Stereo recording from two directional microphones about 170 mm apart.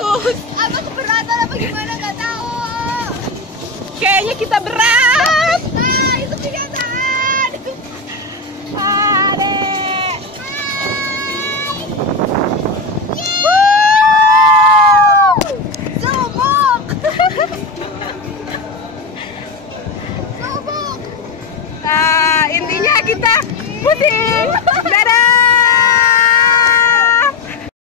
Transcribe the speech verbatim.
Apa keberatan apa gimana nggak tahu. Kayaknya kita berat. Nah itu kenyataan. Adek. Sobok. Sobok. Nah intinya kita pusing. Dadah.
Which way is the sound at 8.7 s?
20° right (ahead or behind).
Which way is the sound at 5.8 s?
65° right (ahead or behind).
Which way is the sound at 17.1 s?
30° left (ahead or behind).